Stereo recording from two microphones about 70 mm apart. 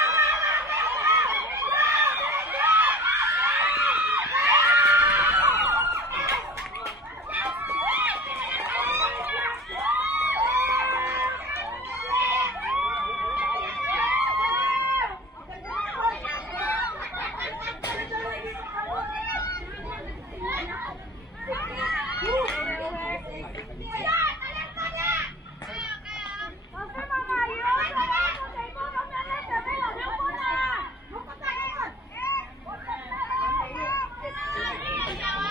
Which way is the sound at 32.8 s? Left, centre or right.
Right.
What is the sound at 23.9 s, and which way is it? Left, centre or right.
Children playing, right.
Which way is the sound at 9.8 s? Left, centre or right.
Right.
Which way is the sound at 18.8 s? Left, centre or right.
Right.